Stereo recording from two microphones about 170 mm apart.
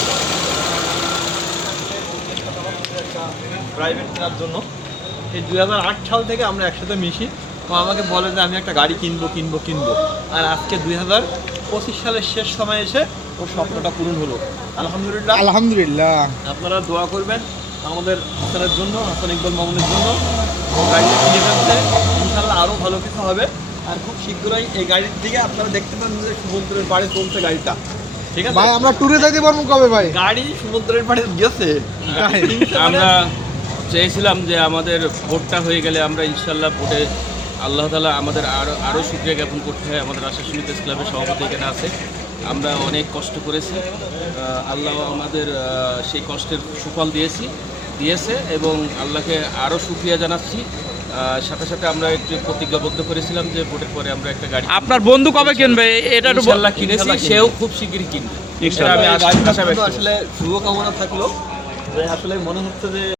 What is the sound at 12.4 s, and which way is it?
Speech, 5° right (ahead or behind).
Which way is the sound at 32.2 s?
35° right (ahead or behind).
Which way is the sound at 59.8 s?
20° right (ahead or behind).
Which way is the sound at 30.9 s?
15° right (ahead or behind).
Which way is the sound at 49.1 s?
Centre (ahead or behind).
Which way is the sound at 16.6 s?
10° right (ahead or behind).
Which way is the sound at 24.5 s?
35° right (ahead or behind).